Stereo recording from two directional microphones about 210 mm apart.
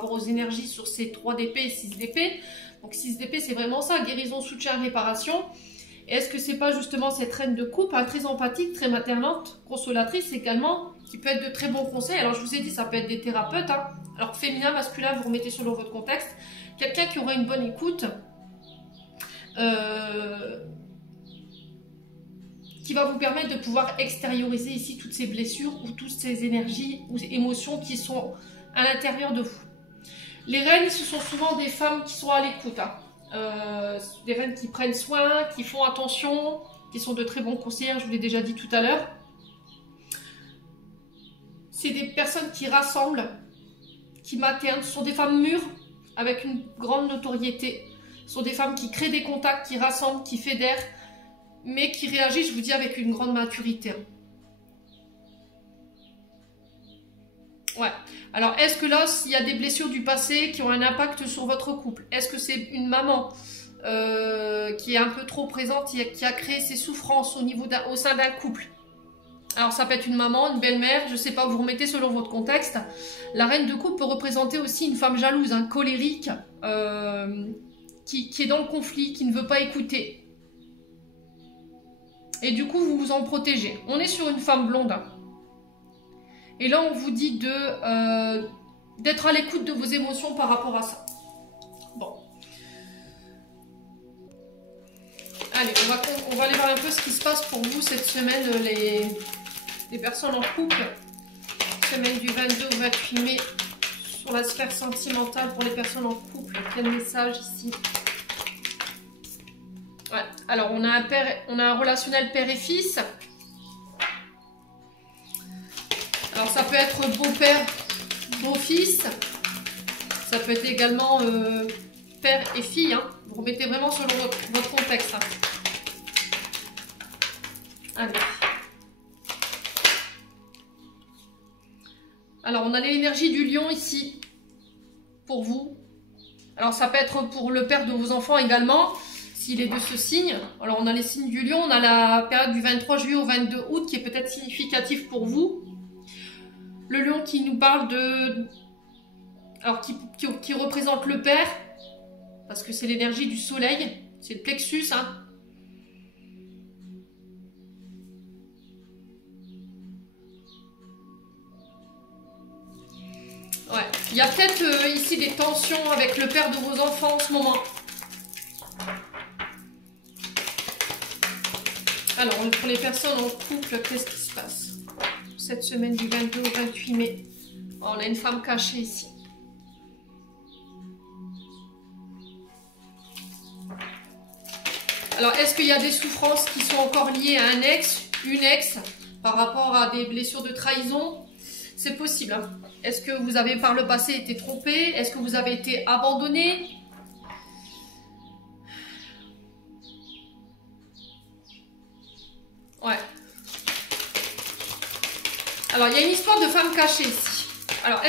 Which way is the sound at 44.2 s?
30° left (ahead or behind).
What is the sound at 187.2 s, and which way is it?
A woman's voice, 45° left (ahead or behind).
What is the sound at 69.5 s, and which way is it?
A woman's voice, 50° left (ahead or behind).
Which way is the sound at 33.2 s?
25° left (ahead or behind).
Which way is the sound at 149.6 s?
40° left (ahead or behind).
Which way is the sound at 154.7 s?
40° left (ahead or behind).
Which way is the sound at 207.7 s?
30° left (ahead or behind).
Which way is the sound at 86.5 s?
50° left (ahead or behind).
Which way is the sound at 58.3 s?
40° left (ahead or behind).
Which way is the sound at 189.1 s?
40° left (ahead or behind).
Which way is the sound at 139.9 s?
40° left (ahead or behind).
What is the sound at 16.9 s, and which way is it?
A woman's voice, 40° left (ahead or behind).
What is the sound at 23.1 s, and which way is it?
A woman's voice, 35° left (ahead or behind).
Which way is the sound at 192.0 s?
40° left (ahead or behind).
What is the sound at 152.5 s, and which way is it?
A woman's voice, 40° left (ahead or behind).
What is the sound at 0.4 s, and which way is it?
A woman's voice, 40° left (ahead or behind).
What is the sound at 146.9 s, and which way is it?
A woman's voice, 40° left (ahead or behind).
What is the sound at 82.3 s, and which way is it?
A woman's voice, 50° left (ahead or behind).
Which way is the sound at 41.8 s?
30° left (ahead or behind).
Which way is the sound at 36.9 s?
30° left (ahead or behind).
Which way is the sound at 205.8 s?
45° left (ahead or behind).